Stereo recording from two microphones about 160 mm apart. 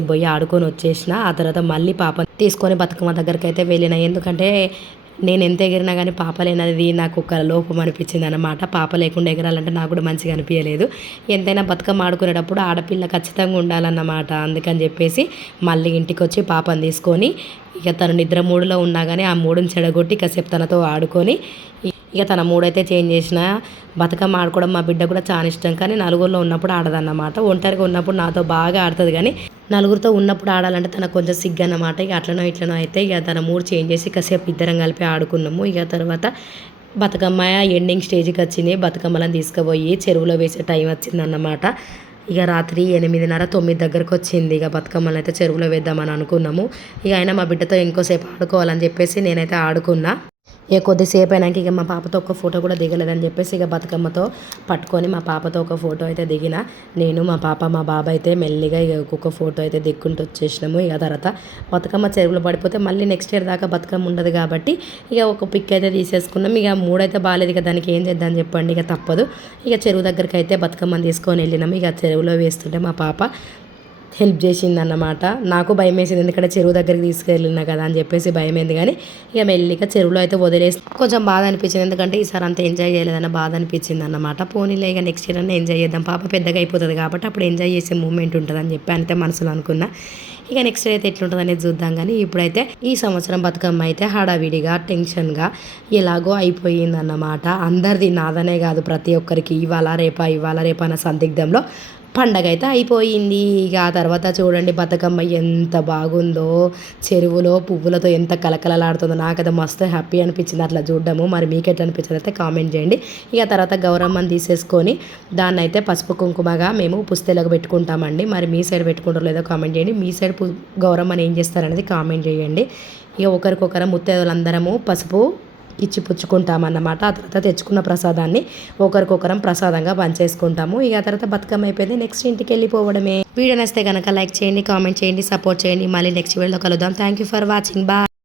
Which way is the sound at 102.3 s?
30° left (ahead or behind).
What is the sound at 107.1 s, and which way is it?
A woman's voice, 10° right (ahead or behind).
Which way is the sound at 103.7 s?
15° right (ahead or behind).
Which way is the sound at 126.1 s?
10° right (ahead or behind).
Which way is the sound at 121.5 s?
20° right (ahead or behind).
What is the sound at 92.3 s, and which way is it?
A woman's voice, 15° right (ahead or behind).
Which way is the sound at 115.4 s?
10° right (ahead or behind).